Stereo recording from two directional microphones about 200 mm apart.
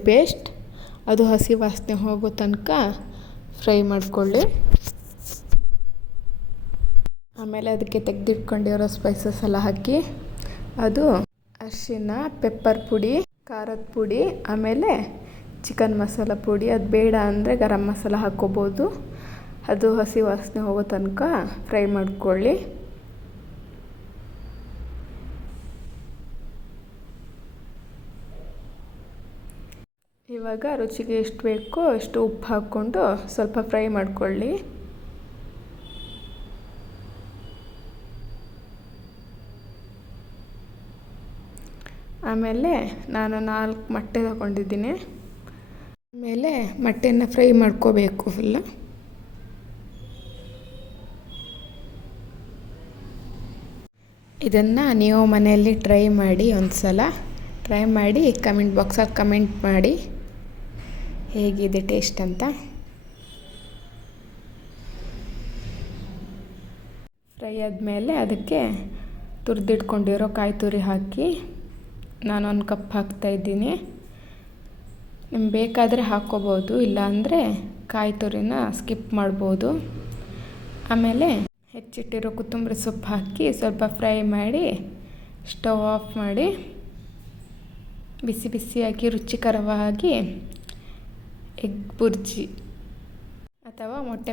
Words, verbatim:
Paste ಅದು ಹಸಿ ವಾಸನೆ ಹೋಗೋ ತನಕ ಫ್ರೈ ಮಾಡಿಕೊಳ್ಳಿ. ಆಮೇಲೆ ಅದಕ್ಕೆ ತೆಗೆದಿಟ್ಕೊಂಡಿರೋ ಸ್ಪೈಸಸ್ ಎಲ್ಲ ಹಾಕಿ, ಅದು ಅರಿಶಿನ, ಪೆಪ್ಪರ್ ಪುಡಿ, ಖಾರದ ಪುಡಿ, ಆಮೇಲೆ ಚಿಕನ್ ಮಸಾಲ ಪುಡಿ. ಅದು ಬೇಡ ಅಂದರೆ ಗರಂ ಮಸಾಲ ಹಾಕ್ಕೋಬೋದು. ಅದು ಹಸಿ ವಾಸನೆ ಹೋಗೋ ತನಕ ಫ್ರೈ ಮಾಡ್ಕೊಳ್ಳಿ. ಇವಾಗ ರುಚಿಗೆ ಎಷ್ಟು ಬೇಕೋ ಅಷ್ಟು ಉಪ್ಪು ಹಾಕ್ಕೊಂಡು ಸ್ವಲ್ಪ ಫ್ರೈ ಮಾಡ್ಕೊಳ್ಳಿ. ಆಮೇಲೆ ನಾನು ನಾಲ್ಕು ಮೊಟ್ಟೆ ತಗೊಂಡಿದ್ದೀನಿ. ಆಮೇಲೆ ಮೊಟ್ಟೆನ ಫ್ರೈ ಮಾಡ್ಕೋಬೇಕು ಫುಲ್ಲ. ಇದನ್ನು ನೀವು ಮನೆಯಲ್ಲಿ ಟ್ರೈ ಮಾಡಿ, ಒಂದು ಸಲ ಟ್ರೈ ಮಾಡಿ ಕಮೆಂಟ್ ಬಾಕ್ಸಲ್ಲಿ ಕಮೆಂಟ್ ಮಾಡಿ ಹೇಗಿದೆ ಟೇಸ್ಟ್ ಅಂತ. ಫ್ರೈ ಆದಮೇಲೆ ಅದಕ್ಕೆ ತುರಿದಿಟ್ಕೊಂಡಿರೋ ಕಾಯಿ ತುರಿ ಹಾಕಿ ನಾನೊಂದು ಕಪ್ ಹಾಕ್ತಾಯಿದ್ದೀನಿ. ನಿಮ್ಗೆ ಬೇಕಾದರೆ ಹಾಕ್ಕೋಬೋದು, ಇಲ್ಲಾಂದರೆ ಕಾಯಿ ತುರಿನ ಸ್ಕಿಪ್ ಮಾಡ್ಬೋದು. ಆಮೇಲೆ ಹೆಚ್ಚಿಟ್ಟಿರೋ ಕೊತ್ತಂಬರಿ ಸೊಪ್ಪು ಹಾಕಿ ಸ್ವಲ್ಪ ಫ್ರೈ ಮಾಡಿ ಸ್ಟವ್ ಆಫ್ ಮಾಡಿ ಬಿಸಿ ಬಿಸಿಯಾಗಿ ರುಚಿಕರವಾಗಿ ಎಗ್ ಬುರ್ಜಿ ಅಥವಾ ಮೊಟ್ಟೆ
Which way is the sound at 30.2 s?
10° left (ahead or behind).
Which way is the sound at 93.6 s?
5° left (ahead or behind).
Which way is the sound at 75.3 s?
10° left (ahead or behind).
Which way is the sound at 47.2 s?
35° left (ahead or behind).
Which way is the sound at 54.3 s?
50° left (ahead or behind).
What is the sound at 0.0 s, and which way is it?
A woman's voice, 40° left (ahead or behind).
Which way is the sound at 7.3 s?
30° left (ahead or behind).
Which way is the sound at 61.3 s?
25° left (ahead or behind).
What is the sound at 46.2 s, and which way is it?
A woman's voice, 35° left (ahead or behind).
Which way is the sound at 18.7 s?
10° right (ahead or behind).